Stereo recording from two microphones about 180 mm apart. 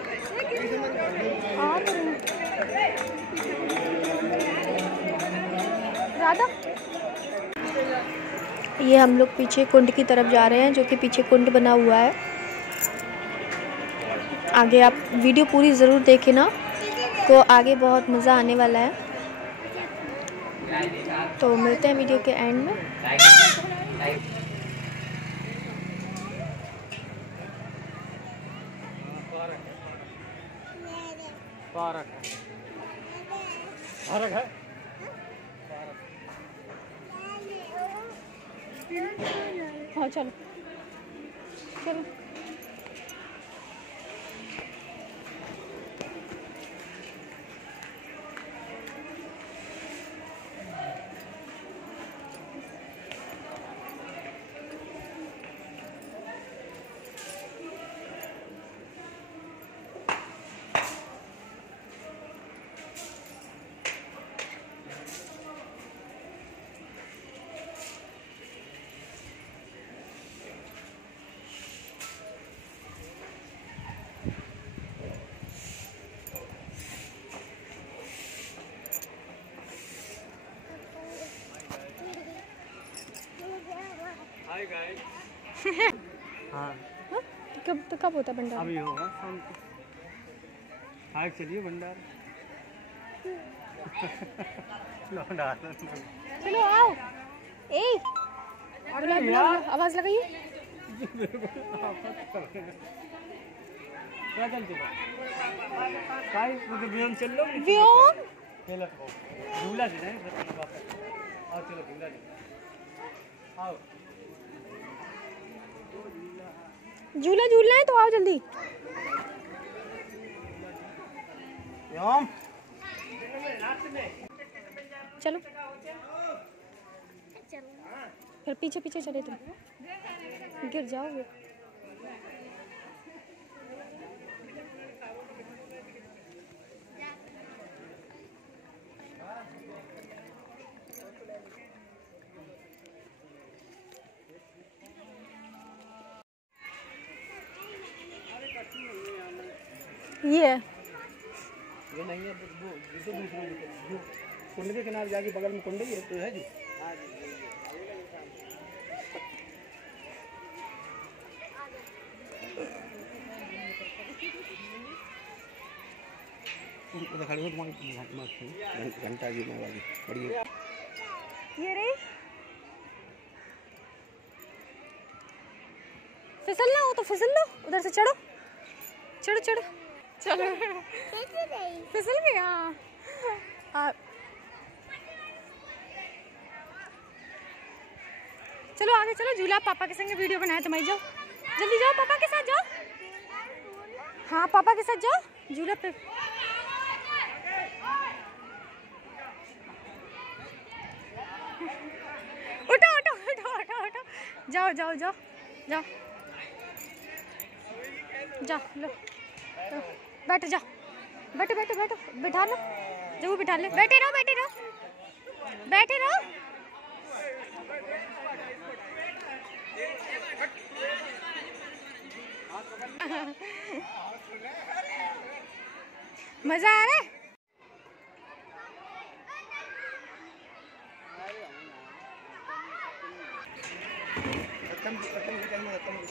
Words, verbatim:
राधा, ये हम लोग पीछे कुंड की तरफ जा रहे हैं, जो कि पीछे कुंड बना हुआ है। आगे आप वीडियो पूरी ज़रूर देखें ना, को आगे बहुत मज़ा आने वाला है। तो मिलते हैं वीडियो के एंड में। पार्क पार्क है। हाँ चलो चलो। Hi guys. हाँ कब तो कब होता भंडार? अभी होगा शाम को। हाय चलिए भंडार। चलो आओ। ए आवाज लगाइए। व्योम चल लो। व्योम झूला जी नहीं आओ चलो झूला जी आओ। झूला झूलना है तो आओ जल्दी। चलो फिर पीछे पीछे चले, तुम गिर जाओगे। ये ये नहीं है, वो दूसरे दूसरे कुंड के किनारे जाके बगल में कुंड ही है तो है जी। खड़े हो तुम्हारी घंटा जी में वाली बड़ी ये रे फिसलना हो तो फिसल लो, उधर से चढ़ो चढ़ो चढ़ो चलो फिसल गया। चलो आगे चलो, झूला पापा के संग वीडियो बनाए तुम्हारी। जाओ जल्दी जाओ, पापा के साथ जाओ। हाँ पापा के साथ जाओ झूला पे। उठो उठो उठो उठो उठो जाओ जाओ जाओ जाओ जाओ लो बैठो जाओ बैठो बैठो बैठो बिठा लो जो बिठा ले। बैठे रहो बैठे रहो बैठे रहो। मजा आ रहा है।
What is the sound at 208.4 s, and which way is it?
Speech, 5° left (ahead or behind).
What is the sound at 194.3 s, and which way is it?
Speech, 10° left (ahead or behind).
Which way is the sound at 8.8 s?
45° left (ahead or behind).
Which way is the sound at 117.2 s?
35° right (ahead or behind).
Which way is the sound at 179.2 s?
5° right (ahead or behind).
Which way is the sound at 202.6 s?
5° left (ahead or behind).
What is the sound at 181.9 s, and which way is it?
Speech, 25° right (ahead or behind).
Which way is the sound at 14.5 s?
45° left (ahead or behind).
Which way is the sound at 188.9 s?
10° right (ahead or behind).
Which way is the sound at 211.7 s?
25° left (ahead or behind).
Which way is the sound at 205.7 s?
Centre (ahead or behind).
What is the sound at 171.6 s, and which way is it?
Speech, 10° left (ahead or behind).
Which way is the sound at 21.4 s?
45° left (ahead or behind).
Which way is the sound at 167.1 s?
65° left (ahead or behind).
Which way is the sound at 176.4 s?
25° left (ahead or behind).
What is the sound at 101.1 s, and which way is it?
Speech, 70° right (ahead or behind).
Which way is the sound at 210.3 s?
20° left (ahead or behind).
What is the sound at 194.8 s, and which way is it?
Speech, centre (ahead or behind).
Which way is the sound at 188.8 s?
20° right (ahead or behind).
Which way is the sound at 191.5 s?
5° right (ahead or behind).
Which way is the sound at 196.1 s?
35° left (ahead or behind).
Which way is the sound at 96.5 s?
40° right (ahead or behind).